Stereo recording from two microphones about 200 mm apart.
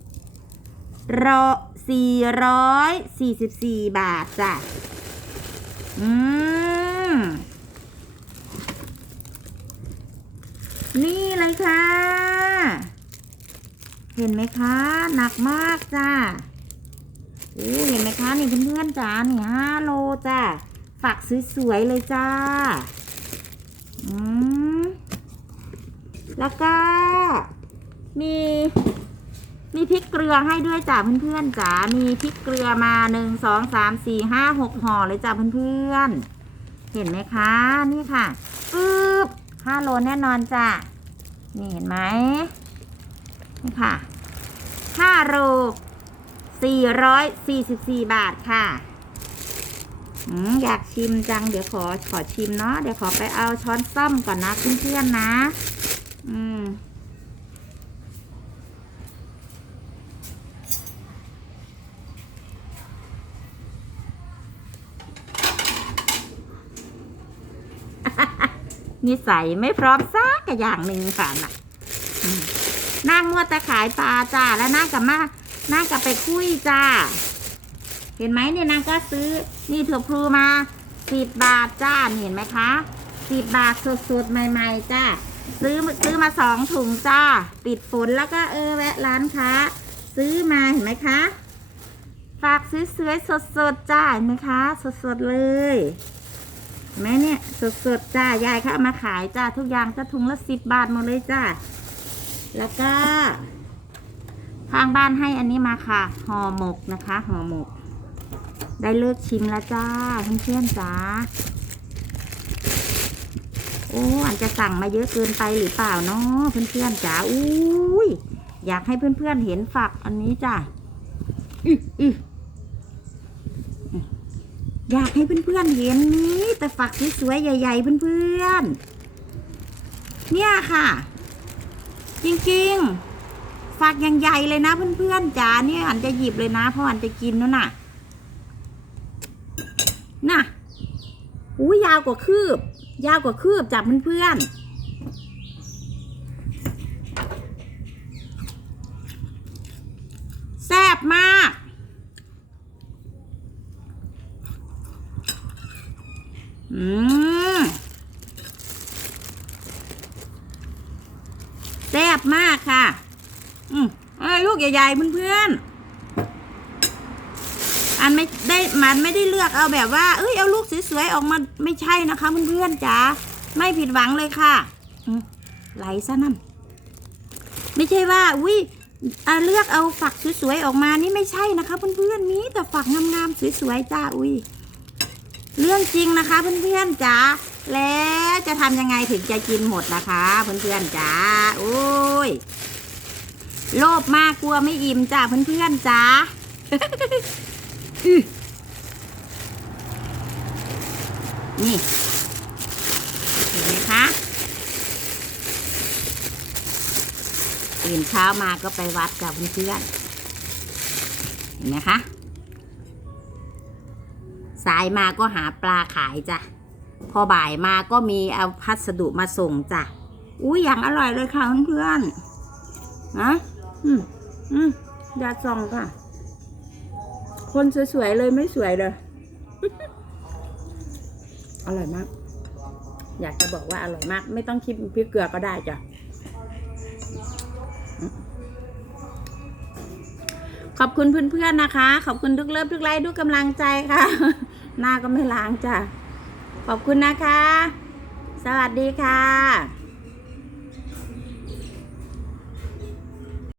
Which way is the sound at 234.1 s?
5° left (ahead or behind).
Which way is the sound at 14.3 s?
10° right (ahead or behind).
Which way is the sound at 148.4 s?
Centre (ahead or behind).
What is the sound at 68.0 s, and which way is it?
Duck, 15° right (ahead or behind).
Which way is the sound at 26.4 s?
10° left (ahead or behind).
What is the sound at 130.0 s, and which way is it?
Speech, 5° right (ahead or behind).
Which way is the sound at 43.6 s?
Centre (ahead or behind).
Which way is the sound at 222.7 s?
5° left (ahead or behind).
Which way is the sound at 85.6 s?
5° right (ahead or behind).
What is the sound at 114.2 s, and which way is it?
Speech, centre (ahead or behind).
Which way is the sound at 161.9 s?
5° right (ahead or behind).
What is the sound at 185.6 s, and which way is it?
Speech, centre (ahead or behind).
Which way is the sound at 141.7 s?
10° left (ahead or behind).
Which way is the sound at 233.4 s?
20° left (ahead or behind).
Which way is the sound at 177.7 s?
Centre (ahead or behind).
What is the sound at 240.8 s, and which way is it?
A woman's voice, 5° left (ahead or behind).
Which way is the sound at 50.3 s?
Centre (ahead or behind).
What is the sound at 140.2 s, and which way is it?
Speech, 5° left (ahead or behind).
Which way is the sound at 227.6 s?
10° left (ahead or behind).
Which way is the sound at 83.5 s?
10° right (ahead or behind).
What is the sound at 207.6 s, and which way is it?
Speech, 5° right (ahead or behind).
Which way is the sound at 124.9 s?
Centre (ahead or behind).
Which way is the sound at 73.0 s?
Centre (ahead or behind).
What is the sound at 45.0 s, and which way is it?
Speech, centre (ahead or behind).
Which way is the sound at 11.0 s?
5° right (ahead or behind).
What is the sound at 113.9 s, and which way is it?
Speech, 10° right (ahead or behind).